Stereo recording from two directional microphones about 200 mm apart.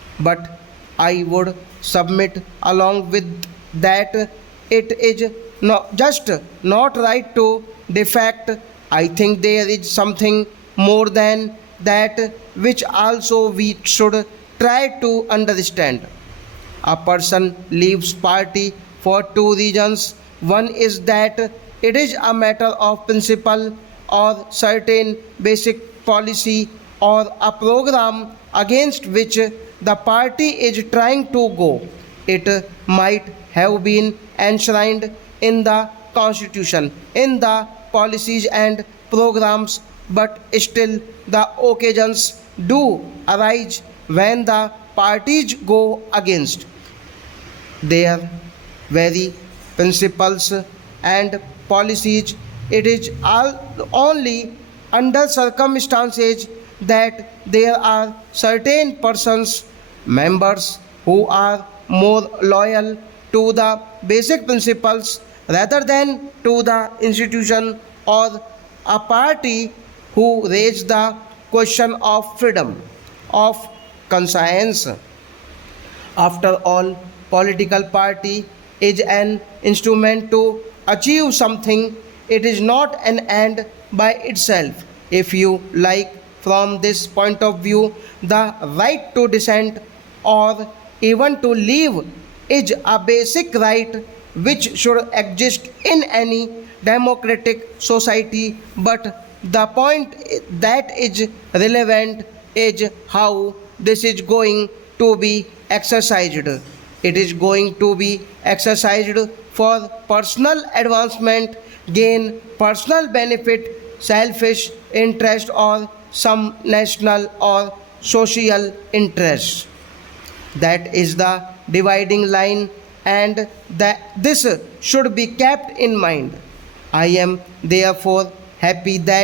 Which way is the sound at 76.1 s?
40° right (ahead or behind).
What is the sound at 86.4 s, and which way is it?
Speech, 40° right (ahead or behind).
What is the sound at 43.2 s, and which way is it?
Speech, 45° right (ahead or behind).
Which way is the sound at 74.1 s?
45° right (ahead or behind).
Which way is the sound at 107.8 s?
40° right (ahead or behind).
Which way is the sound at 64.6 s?
45° right (ahead or behind).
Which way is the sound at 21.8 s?
45° right (ahead or behind).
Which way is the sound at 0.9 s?
45° right (ahead or behind).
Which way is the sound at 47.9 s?
45° right (ahead or behind).